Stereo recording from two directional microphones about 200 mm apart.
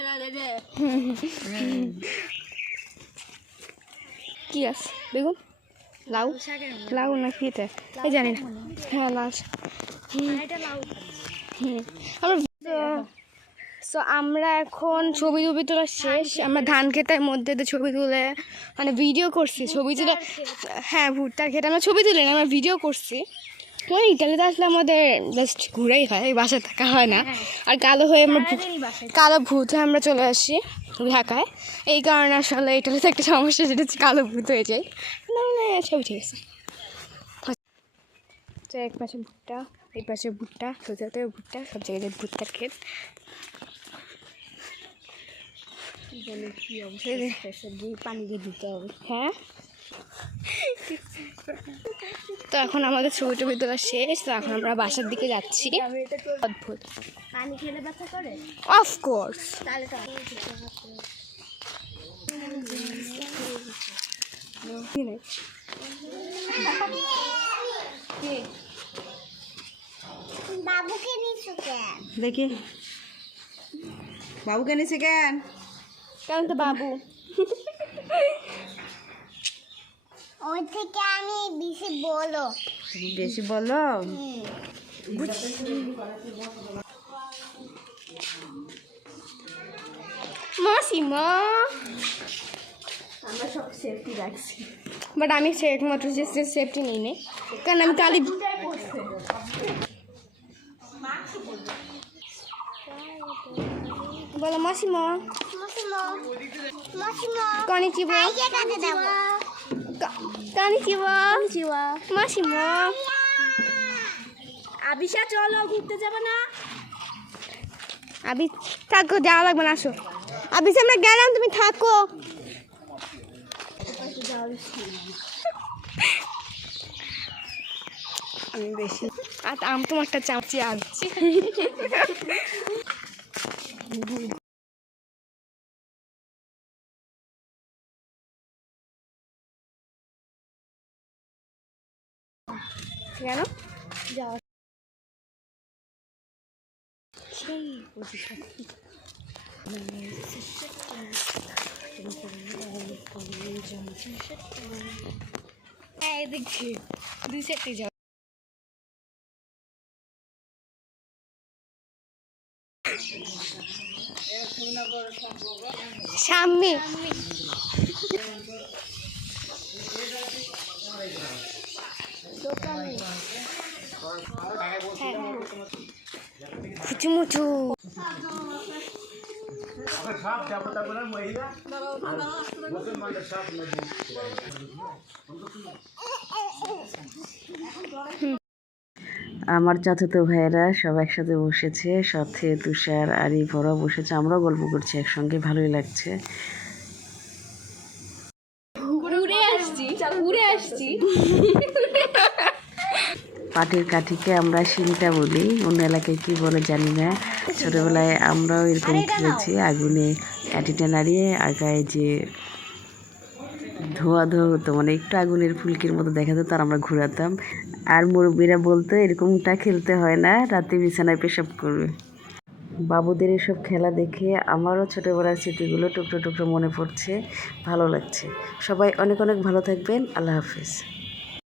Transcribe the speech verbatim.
কি আছে বেগম? লাউ লাউ না খেতে এই জানি না। হ্যাঁ লাউ সো আমরা এখন ছবি টবি তোলা শেষ। আমরা ধান খেতের মধ্যে ছবি তুলে মানে ভিডিও করছি, ছবি তুলে। হ্যাঁ ভুট্টার খেতে আমরা ছবি তুলে না, আমরা ভিডিও করছি। ওই ইটালিতে আসলে আমাদের জাস্ট ঘুরেই হয়, বাসায় থাকা হয় না। আর কালো হয়ে আমরা কালো ভূত হয়ে আমরা চলে আসি ঢাকায়। এই কারণে আসলে ইটালিতে একটা সমস্যা, যেটা হচ্ছে কালো ভূত হয়ে যায়। ছবি ঠিক আছে। তো এক পাশে ভুট্টা, এই পাশে ভুট্টা, সোজাতে ভুট্টা, সব জায়গায় ভুট্টার ক্ষেত। পানি দিয়ে দিতে হবে। হ্যাঁ তো এখন আমাদের ছবি টবি তোলা শেষ। তো এখন আমরা বাসার দিকে যাচ্ছি। অদ্ভুত পানি খেলে ব্যথা করে, অফকোর্স। দেখি বাবুকে নিছে কেন? কেন তো বাবু ওই থেকে আমি বেশি বলো বেশি বলো মাসিমা। আমরা সব সেফটি রাখছি, বাট আমি একমাত্র যে সেফটি নিই নে, কারণ আমি কালি বলো মাসিমা। কনিচিবা কনিচিবা মাসিমা। আবিশা চলো ঘুরতে যাবে না? আবি থাকো, যাওয়া লাগবে না, আসো। আবিশা আমরা গেলাম, তুমি থাকো। আমি বেশি আর আমি তোমারটা চামচি আসছি। কেন যাও সেই পজিশন এদিকে দুই সেটে যাও। সামনে মুচু আমার চাচাতো ভাইয়েরা সব একসাথে বসেছে, সাথে তুষার আরিফ ওরা বসেছে, আমরাও গল্প করছি একসঙ্গে, ভালোই লাগছে। পাটের কাঠিকে আমরা শিলটা বলি, অন্য এলাকায় কি বলে জানি না। ছোটবেলায় আমরাও এরকম খেলেছি, আগুনে কাঠিটা নাড়িয়ে আগায় যে ধোয়া ধোয়া হতো, মানে একটু আগুনের ফুলকির মতো দেখা যেত, আর আমরা ঘুরাতাম। আর মুরব্বীরা বলতো এরকমটা খেলতে হয় না, রাতে বিছানায় পেশাব করবে। বাবুদের এসব খেলা দেখে আমারও ছোটোবেলার স্মৃতিগুলো টুকরো টুকরো মনে পড়ছে, ভালো লাগছে। সবাই অনেক অনেক ভালো থাকবেন, আল্লাহ হাফেজ।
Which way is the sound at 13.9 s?
15° right (ahead or behind).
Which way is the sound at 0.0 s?
25° left (ahead or behind).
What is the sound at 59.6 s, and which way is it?
A woman's voice, 35° left (ahead or behind).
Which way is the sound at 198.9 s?
25° right (ahead or behind).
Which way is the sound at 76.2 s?
10° right (ahead or behind).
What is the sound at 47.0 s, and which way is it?
Speech, centre (ahead or behind).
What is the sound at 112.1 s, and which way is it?
A woman's voice, centre (ahead or behind).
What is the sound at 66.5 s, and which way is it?
Children playing, 30° right (ahead or behind).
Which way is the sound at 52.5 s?
35° right (ahead or behind).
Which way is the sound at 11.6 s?
30° right (ahead or behind).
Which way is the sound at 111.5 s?
20° left (ahead or behind).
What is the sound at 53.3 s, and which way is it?
Speech, 20° right (ahead or behind).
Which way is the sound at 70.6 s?
35° right (ahead or behind).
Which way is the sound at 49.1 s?
25° right (ahead or behind).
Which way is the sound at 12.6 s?
5° right (ahead or behind).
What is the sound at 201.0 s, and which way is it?
Chuckle, 30° left (ahead or behind).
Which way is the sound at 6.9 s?
40° right (ahead or behind).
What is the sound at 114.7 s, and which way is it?
A woman's voice, 50° left (ahead or behind).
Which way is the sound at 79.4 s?
50° left (ahead or behind).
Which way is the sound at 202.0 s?
35° left (ahead or behind).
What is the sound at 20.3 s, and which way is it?
Speech, centre (ahead or behind).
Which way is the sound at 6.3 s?
60° right (ahead or behind).